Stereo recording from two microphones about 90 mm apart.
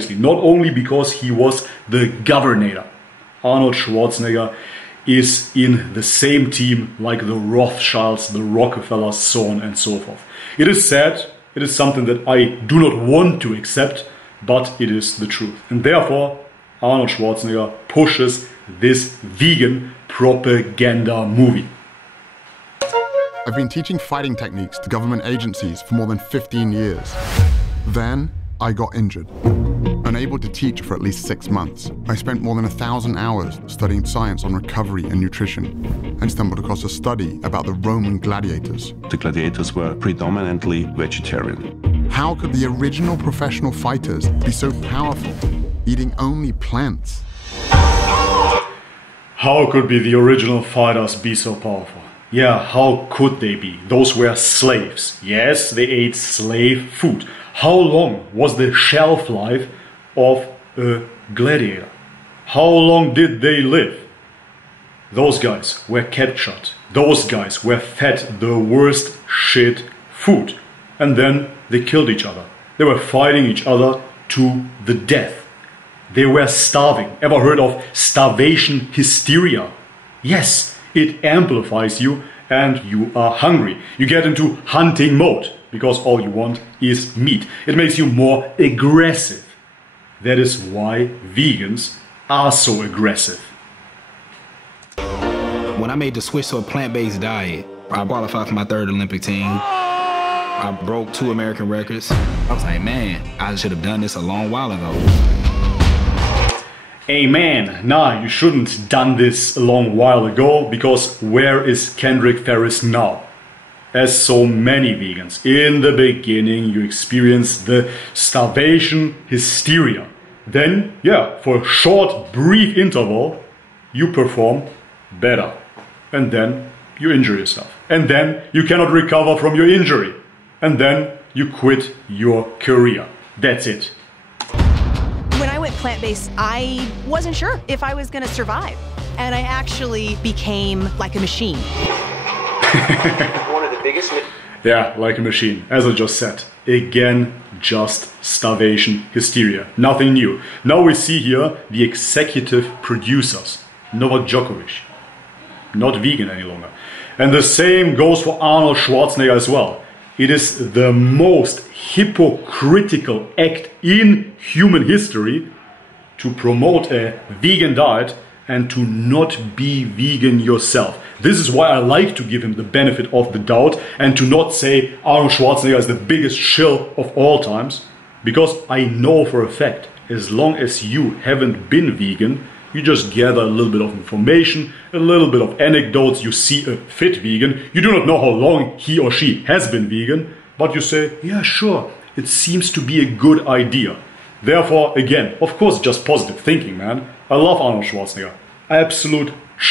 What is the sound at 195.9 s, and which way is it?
Speech, 15° left (ahead or behind).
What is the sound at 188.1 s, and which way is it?
Speech, 10° right (ahead or behind).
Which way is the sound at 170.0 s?
20° left (ahead or behind).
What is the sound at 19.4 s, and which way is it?
Speech, 15° left (ahead or behind).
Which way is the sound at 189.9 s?
Centre (ahead or behind).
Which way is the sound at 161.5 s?
20° left (ahead or behind).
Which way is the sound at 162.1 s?
15° right (ahead or behind).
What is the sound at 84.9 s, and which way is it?
Speech, 15° right (ahead or behind).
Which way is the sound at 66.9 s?
15° left (ahead or behind).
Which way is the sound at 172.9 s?
10° right (ahead or behind).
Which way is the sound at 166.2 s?
20° left (ahead or behind).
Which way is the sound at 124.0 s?
20° left (ahead or behind).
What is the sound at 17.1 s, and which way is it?
Speech, 20° right (ahead or behind).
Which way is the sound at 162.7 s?
10° left (ahead or behind).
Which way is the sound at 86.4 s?
15° left (ahead or behind).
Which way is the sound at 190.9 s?
15° left (ahead or behind).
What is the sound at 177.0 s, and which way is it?
Speech, 15° right (ahead or behind).